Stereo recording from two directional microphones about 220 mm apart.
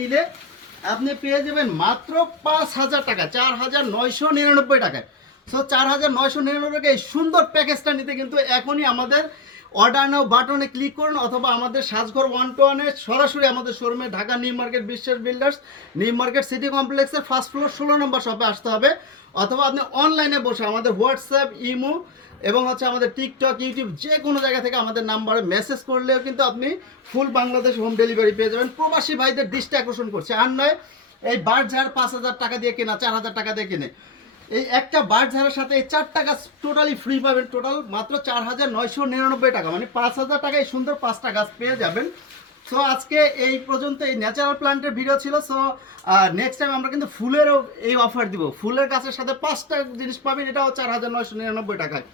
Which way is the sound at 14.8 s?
15° right (ahead or behind).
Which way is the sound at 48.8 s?
20° right (ahead or behind).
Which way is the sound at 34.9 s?
25° right (ahead or behind).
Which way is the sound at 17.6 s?
20° right (ahead or behind).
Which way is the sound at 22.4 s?
20° right (ahead or behind).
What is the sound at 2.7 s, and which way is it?
Speech, 20° right (ahead or behind).